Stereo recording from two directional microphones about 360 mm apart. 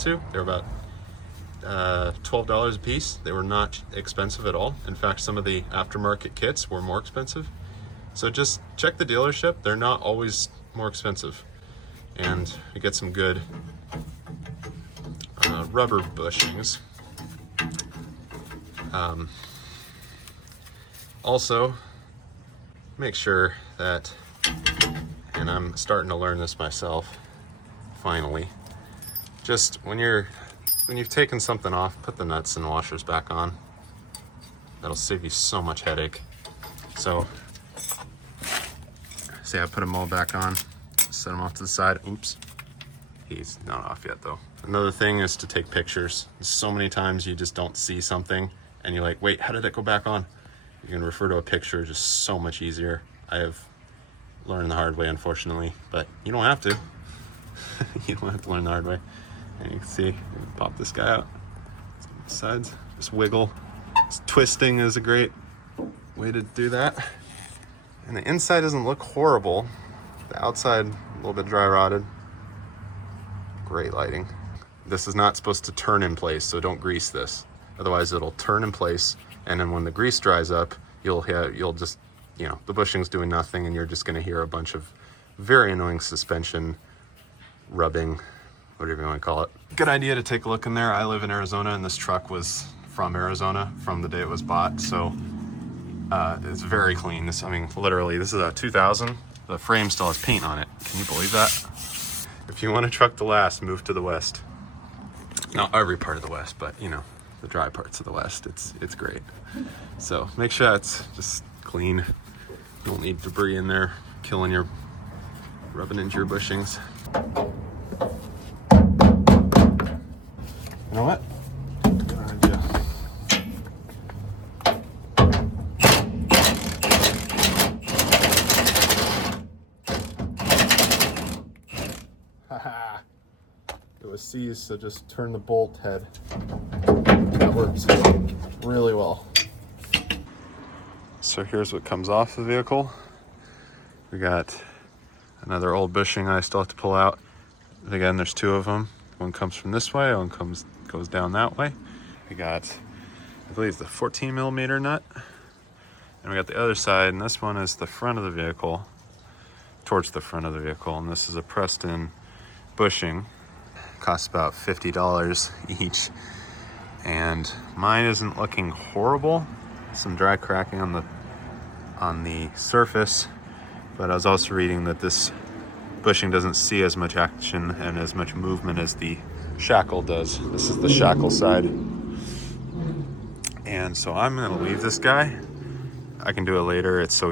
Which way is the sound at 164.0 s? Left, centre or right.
Centre.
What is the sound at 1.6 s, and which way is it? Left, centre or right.
Speech, centre.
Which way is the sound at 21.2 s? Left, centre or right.
Centre.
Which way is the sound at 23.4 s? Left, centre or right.
Centre.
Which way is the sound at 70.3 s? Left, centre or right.
Centre.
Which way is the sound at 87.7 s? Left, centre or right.
Centre.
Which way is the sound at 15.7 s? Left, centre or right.
Centre.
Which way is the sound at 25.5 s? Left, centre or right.
Centre.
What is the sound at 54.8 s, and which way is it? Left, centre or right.
Speech, right.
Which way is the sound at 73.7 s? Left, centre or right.
Centre.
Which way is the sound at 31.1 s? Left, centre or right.
Centre.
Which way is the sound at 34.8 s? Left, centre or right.
Centre.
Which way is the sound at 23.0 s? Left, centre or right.
Centre.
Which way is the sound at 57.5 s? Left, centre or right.
Right.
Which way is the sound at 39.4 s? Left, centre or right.
Centre.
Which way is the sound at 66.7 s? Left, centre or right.
Centre.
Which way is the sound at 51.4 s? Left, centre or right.
Centre.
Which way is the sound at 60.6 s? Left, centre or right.
Right.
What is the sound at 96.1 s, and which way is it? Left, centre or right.
Speech, centre.